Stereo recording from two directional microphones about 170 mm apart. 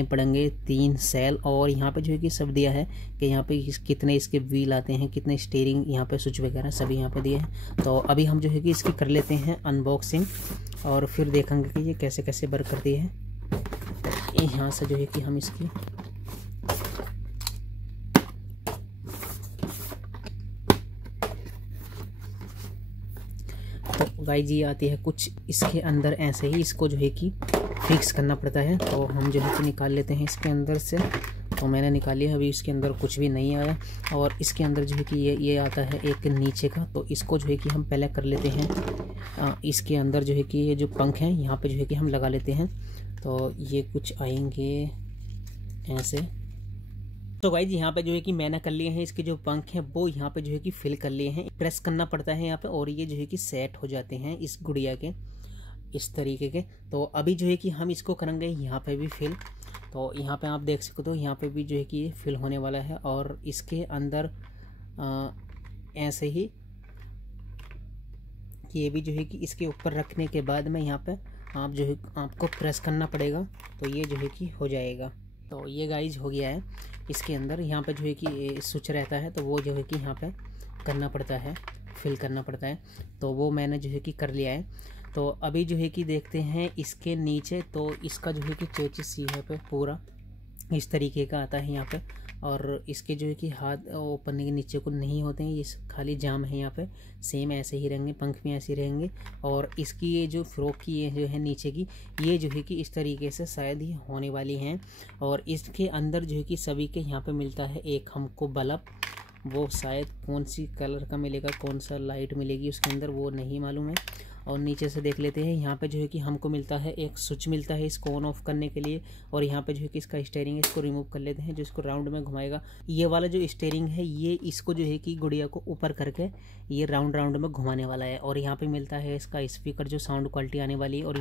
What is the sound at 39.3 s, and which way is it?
Speech, 45° left (ahead or behind).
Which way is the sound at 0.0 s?
50° left (ahead or behind).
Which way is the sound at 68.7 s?
40° left (ahead or behind).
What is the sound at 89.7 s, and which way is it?
Speech, 35° left (ahead or behind).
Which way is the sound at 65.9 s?
40° left (ahead or behind).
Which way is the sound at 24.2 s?
45° left (ahead or behind).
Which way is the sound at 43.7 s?
40° left (ahead or behind).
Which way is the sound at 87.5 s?
45° left (ahead or behind).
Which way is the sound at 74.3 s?
45° left (ahead or behind).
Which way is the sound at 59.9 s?
25° left (ahead or behind).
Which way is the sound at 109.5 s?
40° left (ahead or behind).